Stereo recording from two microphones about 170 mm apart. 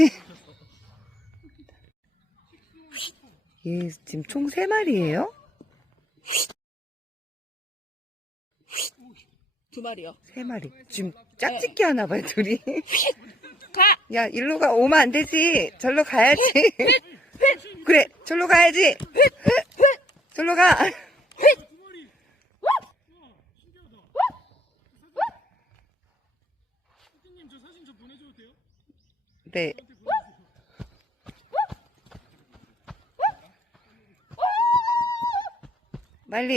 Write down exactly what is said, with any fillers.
얘 지금 총 세 마리예요? 두 마리요. 세 마리. 지금 짝짓기 하나 봐요, 둘이. 가! 야, 일로 가. 오면 안 되지. 절로 가야지. 그래, 절로 가야지. 절로 가. 네. 빨리.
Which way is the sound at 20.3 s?
10° left (ahead or behind).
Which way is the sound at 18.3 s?
5° left (ahead or behind).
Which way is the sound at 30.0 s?
20° left (ahead or behind).